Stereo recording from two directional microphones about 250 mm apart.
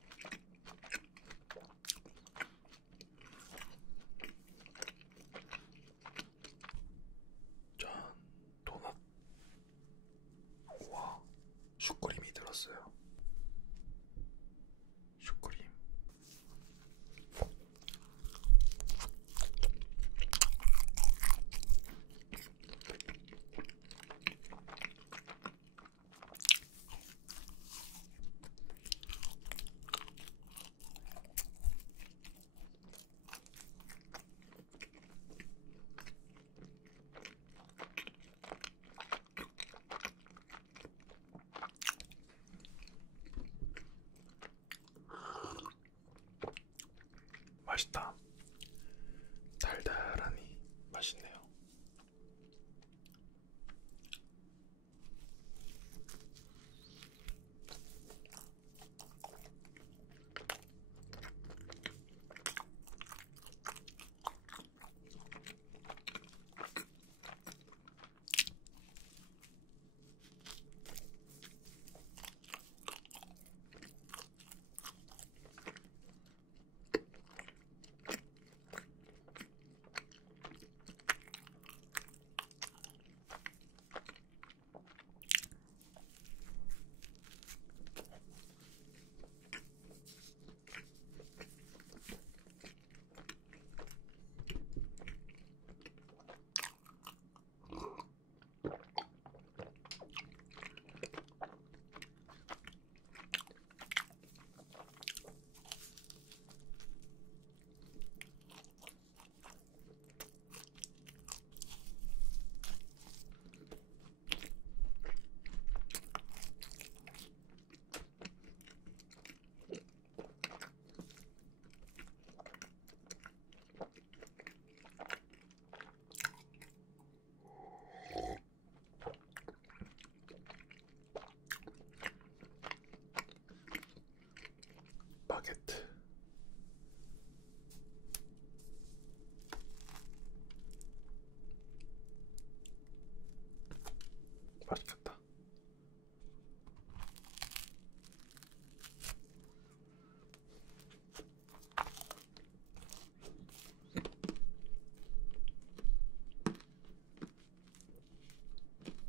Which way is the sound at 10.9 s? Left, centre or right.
Centre.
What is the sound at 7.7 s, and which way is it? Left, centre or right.
Throat clearing, left.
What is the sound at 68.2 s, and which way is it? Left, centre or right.
Biting, left.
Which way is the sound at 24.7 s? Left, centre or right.
Centre.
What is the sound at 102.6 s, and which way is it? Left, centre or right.
Biting, centre.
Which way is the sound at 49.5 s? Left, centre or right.
Left.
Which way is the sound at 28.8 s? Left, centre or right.
Left.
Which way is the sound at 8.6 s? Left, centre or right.
Centre.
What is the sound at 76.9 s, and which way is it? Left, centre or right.
Chewing, centre.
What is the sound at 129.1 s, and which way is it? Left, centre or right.
Liquid, centre.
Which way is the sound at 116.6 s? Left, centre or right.
Right.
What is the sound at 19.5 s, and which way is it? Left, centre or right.
Chewing, right.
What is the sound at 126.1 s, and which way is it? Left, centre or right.
Biting, centre.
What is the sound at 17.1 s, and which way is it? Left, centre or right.
Biting, centre.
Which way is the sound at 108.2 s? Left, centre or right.
Centre.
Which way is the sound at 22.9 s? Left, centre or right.
Right.